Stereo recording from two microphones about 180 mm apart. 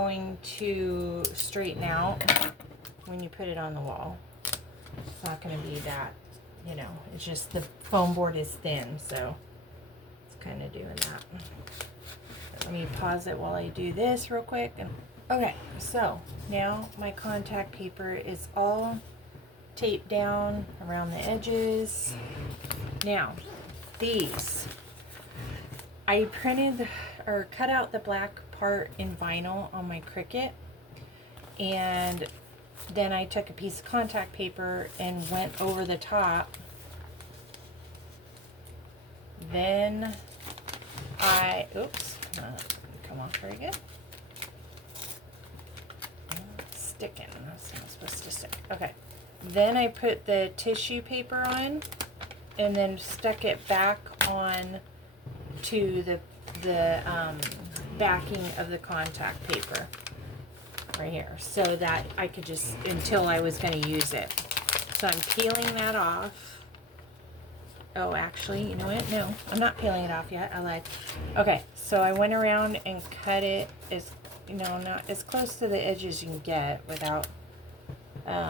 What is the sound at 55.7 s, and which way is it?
Speech, 40° right (ahead or behind).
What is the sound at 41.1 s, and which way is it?
Speech, 35° right (ahead or behind).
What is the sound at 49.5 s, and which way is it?
Speech, 40° right (ahead or behind).